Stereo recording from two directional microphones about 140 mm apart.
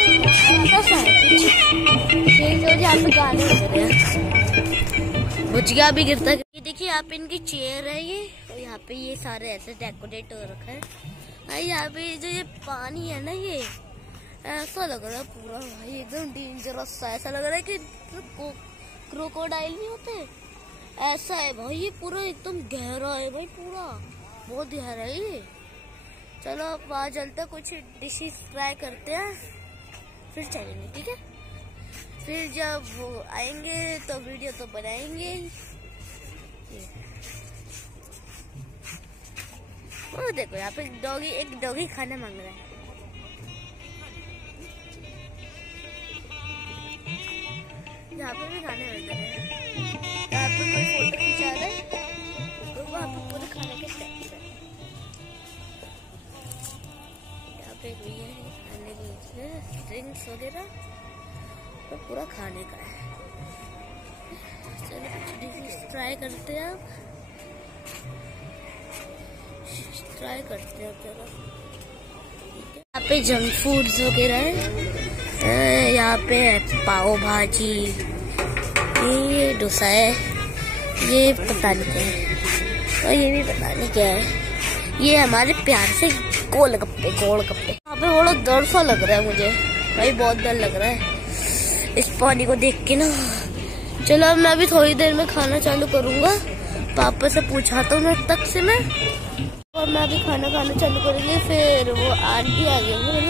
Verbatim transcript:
भुजिया भी गिरता है। ये देखिए यहाँ पे इनकी चेयर है ये, और यहाँ पे ये सारे ऐसे डेकोरेट हो रखा है। यहाँ पे जो ये पानी है ना, ये ऐसा लग रहा है पूरा भाई एकदम डेंजरस सा, ऐसा लग रहा है कि क्रोकोडाइल नहीं होते ऐसा है भाई। ये पूरा एकदम गहरा है भाई, पूरा बहुत गहरा है ये। चलो अब वहाँ चलते कुछ डिशेस ट्राई करते हैं, फिर चलेंगे, ठीक है। फिर जब वो आएंगे तो वीडियो तो बनाएंगे। वो देखो यहाँ पे डॉगी एक डॉगी खाना मांग रहा है। यहाँ पे भी खाने मिलते हैं। यहाँ पे कोई फोटो खिंचा रहा है तो वहाँ पे पूरे खाने के स्टेप्स है। यहाँ पे भैया है खाने के ड्रिंक्स वगैरह, तो पूरा खाने का है। चलो कुछ डिशेस ट्राई करते हैं अब, ट्राई करते हैं चलो। यहाँ पे जंक फूड्स वगैरह है। यहाँ पे पाव भाजी, ये डोसा है, ये पता नहीं क्या है, और ये भी पता नहीं क्या है। ये हमारे प्यार से गोलगप्पे गोलगप्पे। यहाँ पे बड़ा डर सा लग रहा है मुझे भाई, बहुत डर लग रहा है इस पानी को देख के ना। चलो अब मैं अभी थोड़ी देर में खाना चालू करूंगा, पापा से पूछाता हूँ मैं तक से मैं, और मैं अभी खाना खाना चालू करूंगी। फिर वो आंटी आ गई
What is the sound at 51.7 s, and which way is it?
Music, 25° right (ahead or behind).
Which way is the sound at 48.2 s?
15° right (ahead or behind).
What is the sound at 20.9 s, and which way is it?
Speech, 40° right (ahead or behind).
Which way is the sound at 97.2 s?
15° right (ahead or behind).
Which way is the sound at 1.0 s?
80° right.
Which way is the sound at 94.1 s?
Centre (ahead or behind).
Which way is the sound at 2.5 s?
90° right.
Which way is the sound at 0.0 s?
90° right.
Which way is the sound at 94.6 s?
10° right (ahead or behind).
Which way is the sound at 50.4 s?
75° right (ahead or behind).